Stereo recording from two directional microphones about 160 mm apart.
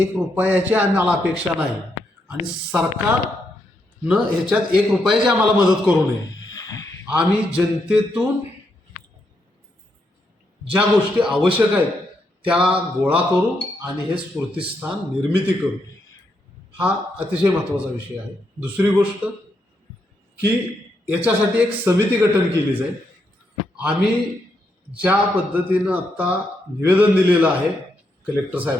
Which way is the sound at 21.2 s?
15° right (ahead or behind).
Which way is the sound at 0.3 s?
10° right (ahead or behind).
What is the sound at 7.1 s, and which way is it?
A man's voice, 5° right (ahead or behind).